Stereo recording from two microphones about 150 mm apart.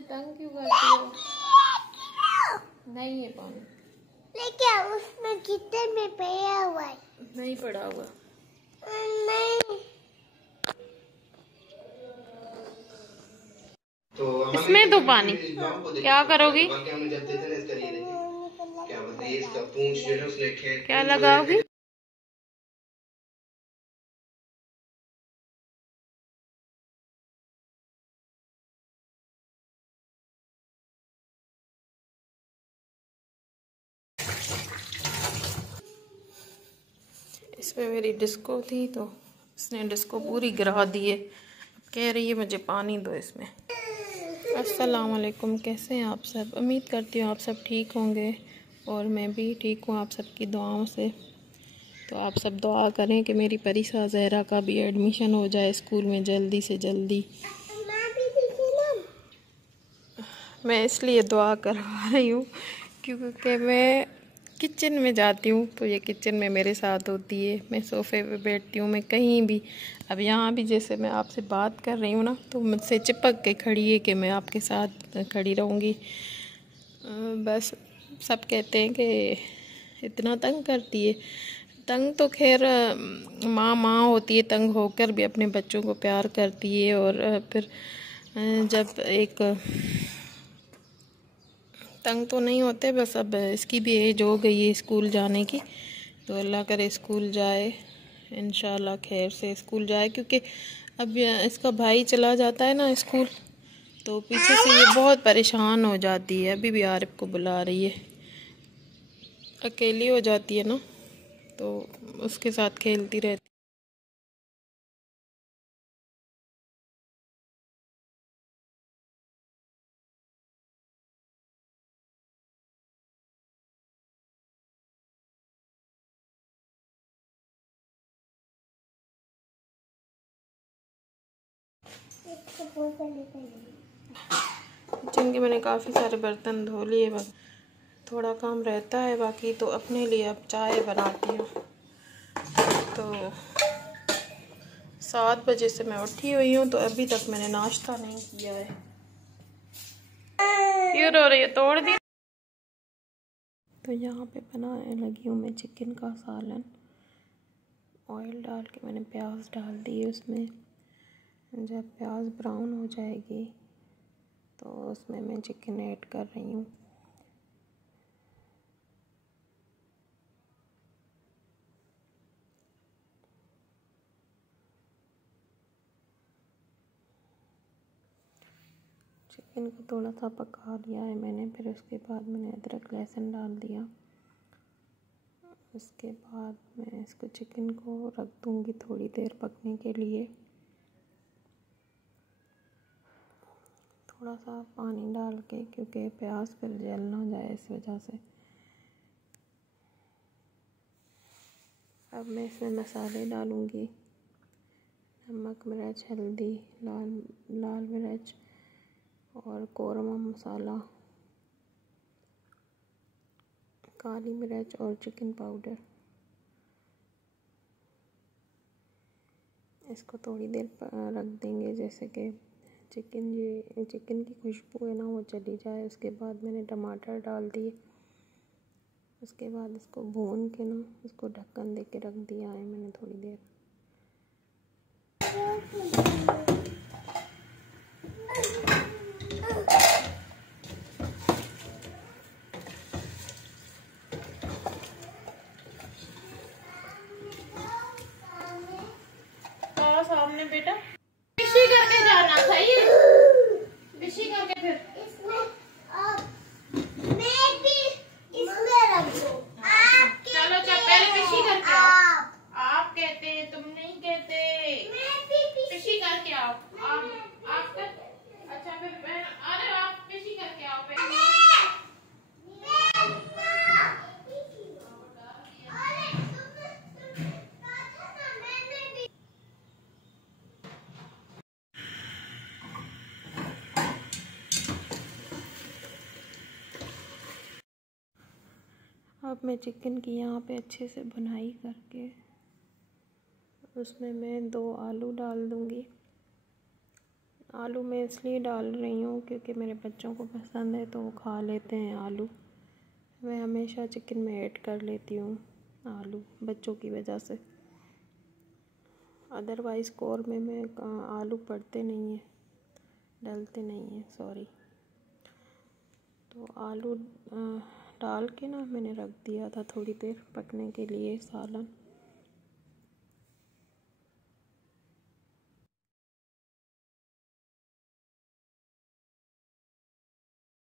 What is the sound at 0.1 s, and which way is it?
A child's voice, 25° right (ahead or behind).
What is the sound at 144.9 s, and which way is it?
A woman's voice, centre (ahead or behind).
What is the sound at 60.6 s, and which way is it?
A woman's voice, centre (ahead or behind).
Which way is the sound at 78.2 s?
30° left (ahead or behind).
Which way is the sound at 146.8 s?
30° right (ahead or behind).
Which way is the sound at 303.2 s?
15° right (ahead or behind).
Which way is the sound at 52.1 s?
55° left (ahead or behind).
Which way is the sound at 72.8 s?
25° left (ahead or behind).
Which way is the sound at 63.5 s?
10° left (ahead or behind).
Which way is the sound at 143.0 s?
20° right (ahead or behind).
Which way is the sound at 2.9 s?
25° right (ahead or behind).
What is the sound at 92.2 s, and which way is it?
A woman's voice, 20° left (ahead or behind).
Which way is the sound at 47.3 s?
25° left (ahead or behind).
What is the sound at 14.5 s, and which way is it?
Child singing, 5° left (ahead or behind).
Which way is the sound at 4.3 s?
Centre (ahead or behind).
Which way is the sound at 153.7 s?
15° right (ahead or behind).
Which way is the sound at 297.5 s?
10° right (ahead or behind).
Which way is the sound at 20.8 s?
10° left (ahead or behind).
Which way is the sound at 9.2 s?
35° left (ahead or behind).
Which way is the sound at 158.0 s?
15° right (ahead or behind).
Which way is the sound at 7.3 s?
15° right (ahead or behind).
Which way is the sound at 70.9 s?
5° right (ahead or behind).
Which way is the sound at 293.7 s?
10° right (ahead or behind).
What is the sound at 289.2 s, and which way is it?
Speech, 10° right (ahead or behind).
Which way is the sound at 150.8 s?
10° left (ahead or behind).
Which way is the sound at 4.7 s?
10° right (ahead or behind).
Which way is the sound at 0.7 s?
5° right (ahead or behind).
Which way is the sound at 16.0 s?
10° left (ahead or behind).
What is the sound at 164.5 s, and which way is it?
A woman's voice, 15° right (ahead or behind).